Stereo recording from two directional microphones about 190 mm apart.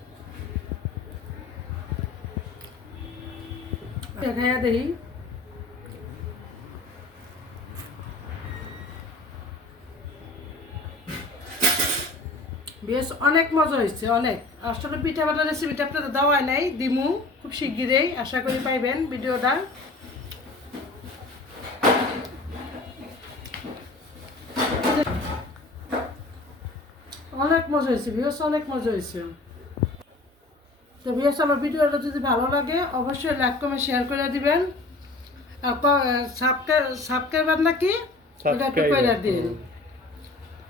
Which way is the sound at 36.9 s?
15° right (ahead or behind).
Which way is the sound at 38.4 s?
50° right (ahead or behind).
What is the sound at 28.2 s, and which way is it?
A woman's voice, 20° right (ahead or behind).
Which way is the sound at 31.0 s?
25° right (ahead or behind).